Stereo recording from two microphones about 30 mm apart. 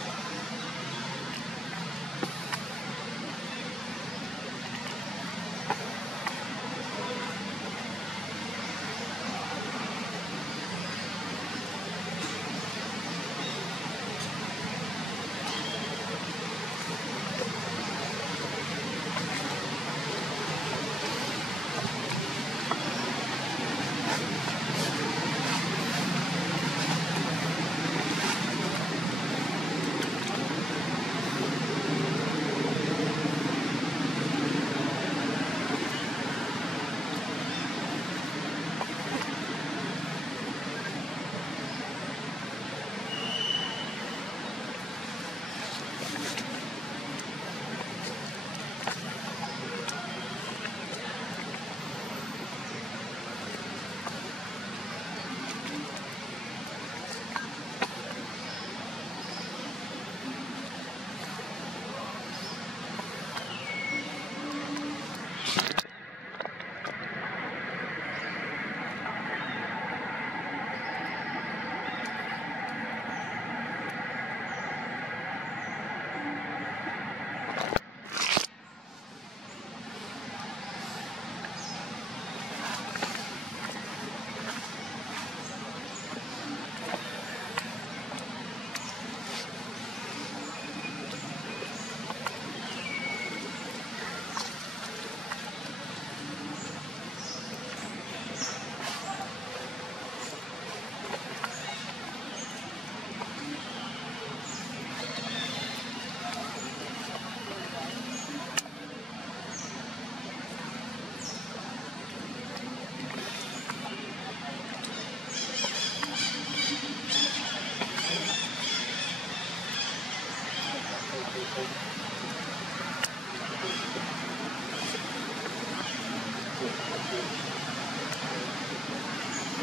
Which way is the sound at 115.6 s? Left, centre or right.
Left.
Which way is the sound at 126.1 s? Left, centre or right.
Centre.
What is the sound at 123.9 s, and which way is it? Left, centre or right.
Music, centre.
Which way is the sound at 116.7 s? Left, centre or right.
Left.